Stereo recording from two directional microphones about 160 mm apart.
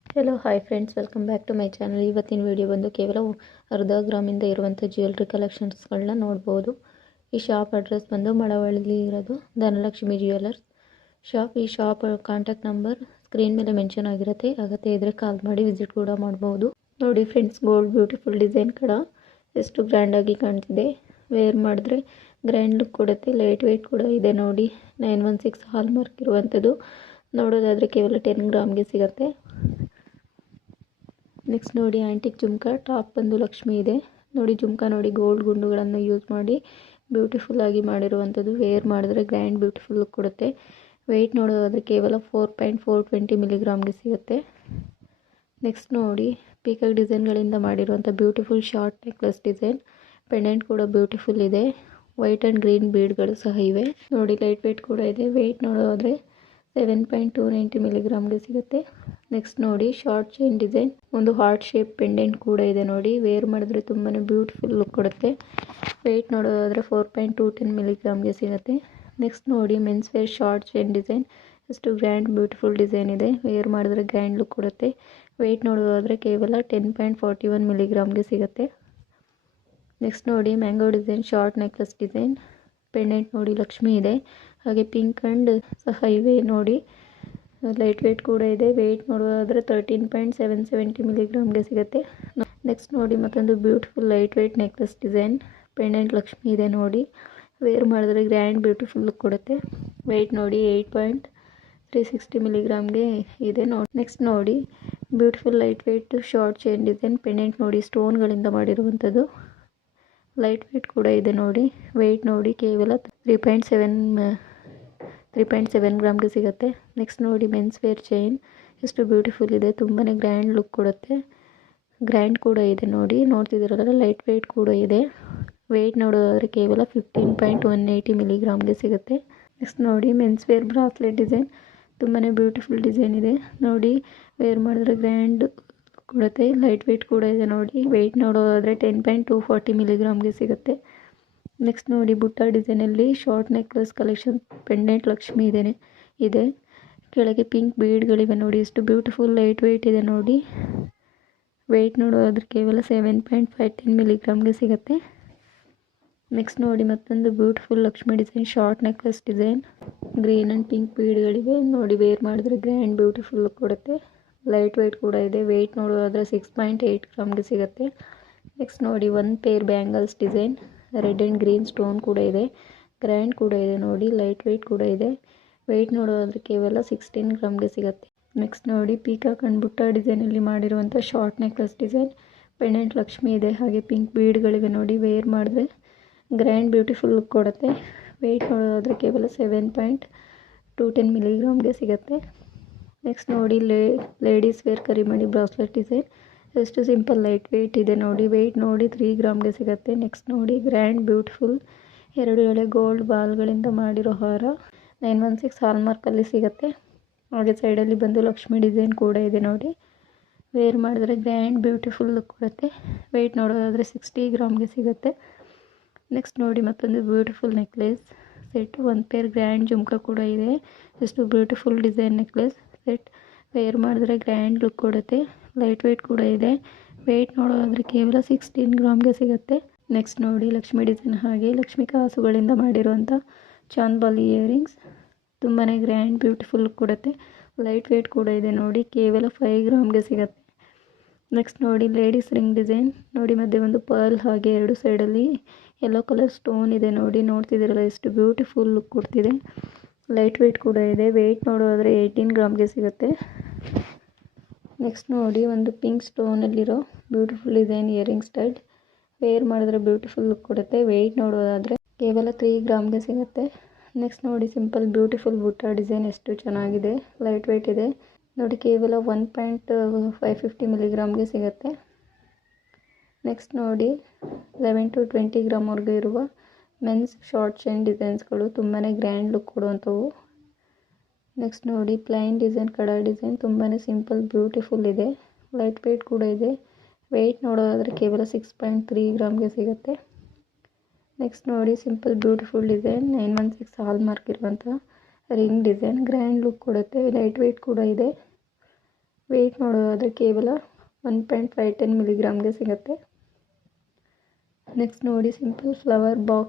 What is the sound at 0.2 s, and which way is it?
Speech, 10° left (ahead or behind).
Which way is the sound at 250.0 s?
45° left (ahead or behind).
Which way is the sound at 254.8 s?
25° left (ahead or behind).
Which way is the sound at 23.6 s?
40° left (ahead or behind).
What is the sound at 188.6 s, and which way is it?
Speech, 40° left (ahead or behind).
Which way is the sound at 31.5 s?
35° left (ahead or behind).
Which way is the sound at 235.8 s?
45° left (ahead or behind).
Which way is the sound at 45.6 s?
45° left (ahead or behind).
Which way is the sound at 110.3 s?
50° left (ahead or behind).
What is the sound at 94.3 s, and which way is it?
Speech, 50° left (ahead or behind).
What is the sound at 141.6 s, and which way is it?
Speech, 50° left (ahead or behind).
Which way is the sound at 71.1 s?
35° left (ahead or behind).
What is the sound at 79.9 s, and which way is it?
Speech, 35° left (ahead or behind).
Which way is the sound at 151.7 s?
70° left (ahead or behind).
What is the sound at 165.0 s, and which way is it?
Speech, 35° left (ahead or behind).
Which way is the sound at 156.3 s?
45° left (ahead or behind).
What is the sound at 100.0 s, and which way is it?
Speech, 35° left (ahead or behind).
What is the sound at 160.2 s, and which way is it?
Speech, 30° left (ahead or behind).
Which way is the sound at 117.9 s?
50° left (ahead or behind).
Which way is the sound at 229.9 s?
45° left (ahead or behind).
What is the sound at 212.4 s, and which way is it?
A woman's voice, 50° left (ahead or behind).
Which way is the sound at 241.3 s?
50° left (ahead or behind).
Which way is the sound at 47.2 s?
50° left (ahead or behind).